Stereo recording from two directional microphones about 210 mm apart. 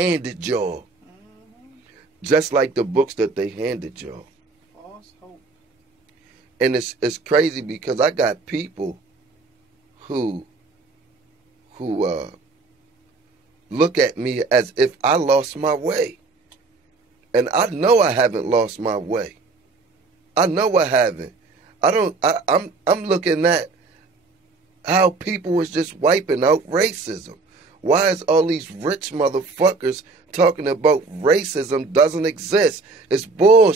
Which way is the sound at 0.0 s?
5° right (ahead or behind).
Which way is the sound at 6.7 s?
5° right (ahead or behind).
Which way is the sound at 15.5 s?
30° right (ahead or behind).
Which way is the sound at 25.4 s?
30° right (ahead or behind).